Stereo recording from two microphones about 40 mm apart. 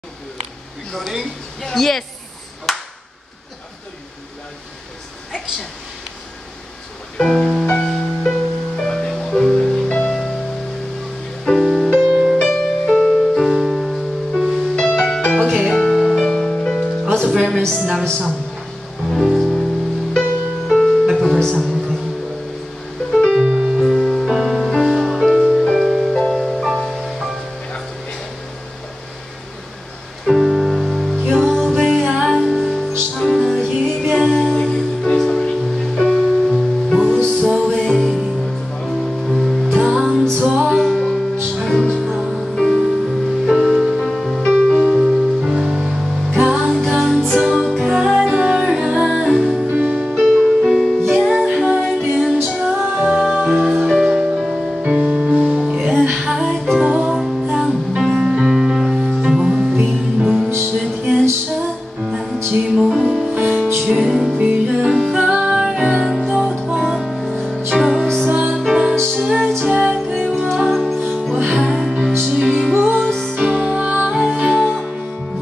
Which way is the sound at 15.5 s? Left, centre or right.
Centre.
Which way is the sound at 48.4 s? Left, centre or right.
Centre.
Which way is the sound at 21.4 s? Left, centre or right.
Centre.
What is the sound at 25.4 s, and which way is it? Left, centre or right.
Music, centre.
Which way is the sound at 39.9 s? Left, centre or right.
Centre.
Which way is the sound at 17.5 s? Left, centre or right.
Centre.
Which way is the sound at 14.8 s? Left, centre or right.
Centre.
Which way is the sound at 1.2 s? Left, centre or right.
Centre.